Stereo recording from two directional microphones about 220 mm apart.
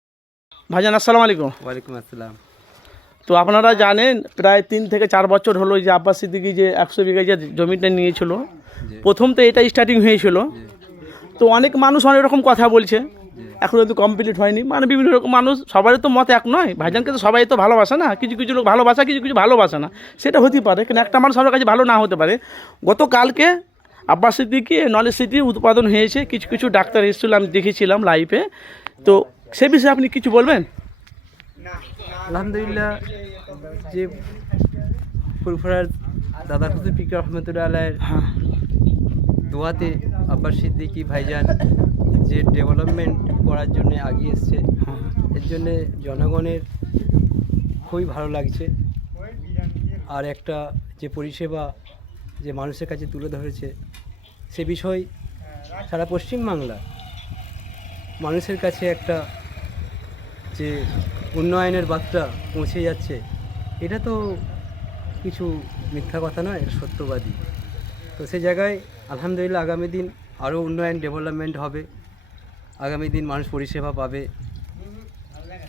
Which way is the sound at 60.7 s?
55° left (ahead or behind).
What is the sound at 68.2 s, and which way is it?
A man's voice, 5° right (ahead or behind).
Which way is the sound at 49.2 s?
50° left (ahead or behind).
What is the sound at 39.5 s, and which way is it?
Speech, centre (ahead or behind).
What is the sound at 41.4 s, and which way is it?
Speech, 10° right (ahead or behind).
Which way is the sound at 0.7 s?
5° left (ahead or behind).